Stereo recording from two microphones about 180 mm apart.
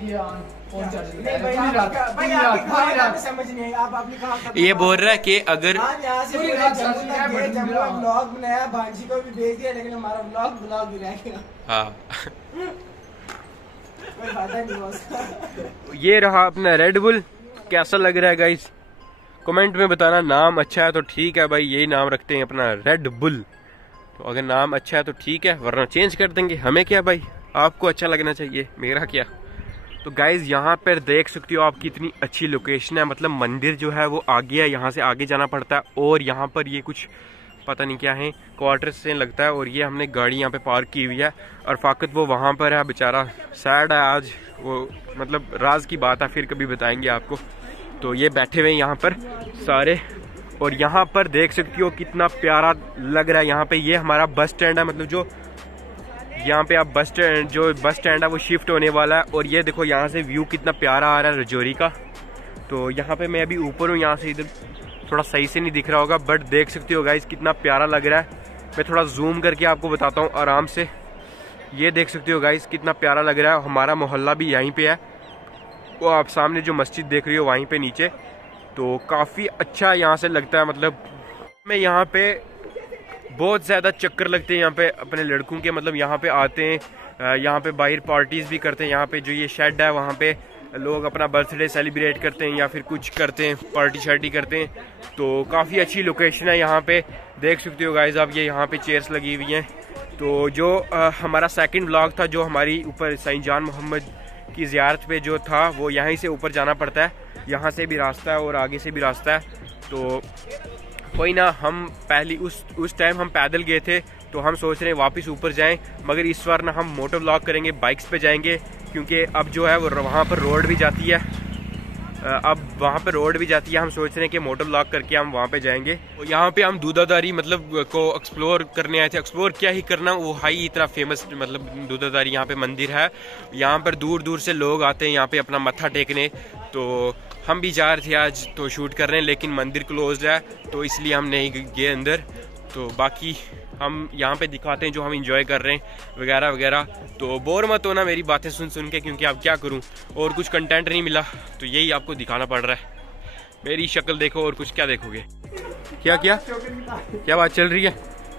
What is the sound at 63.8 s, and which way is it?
Speech, 15° left (ahead or behind).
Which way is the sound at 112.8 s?
20° right (ahead or behind).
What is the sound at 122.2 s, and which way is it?
Speech, 15° left (ahead or behind).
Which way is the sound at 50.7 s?
15° left (ahead or behind).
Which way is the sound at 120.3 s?
10° right (ahead or behind).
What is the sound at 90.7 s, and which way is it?
A man's voice, 15° left (ahead or behind).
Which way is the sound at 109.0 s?
Centre (ahead or behind).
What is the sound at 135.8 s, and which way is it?
Speech, 5° right (ahead or behind).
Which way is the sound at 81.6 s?
5° left (ahead or behind).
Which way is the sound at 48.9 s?
5° left (ahead or behind).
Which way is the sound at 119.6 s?
Centre (ahead or behind).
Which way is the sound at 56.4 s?
15° left (ahead or behind).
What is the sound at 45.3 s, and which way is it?
Speech, 15° left (ahead or behind).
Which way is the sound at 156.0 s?
20° left (ahead or behind).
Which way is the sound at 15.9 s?
15° left (ahead or behind).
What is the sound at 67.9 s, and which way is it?
A man's voice, 15° left (ahead or behind).